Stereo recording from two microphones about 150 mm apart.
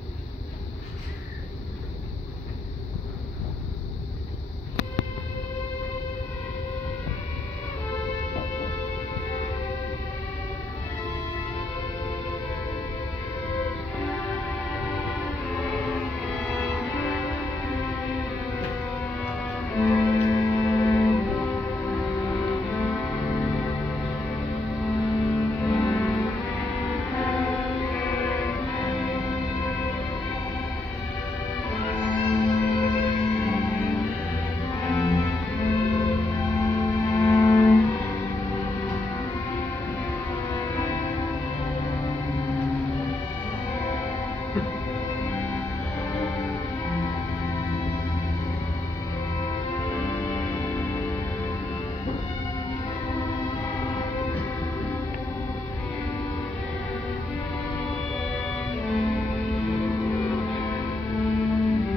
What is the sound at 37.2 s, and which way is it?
Music, 20° left (ahead or behind).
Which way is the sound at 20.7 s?
15° left (ahead or behind).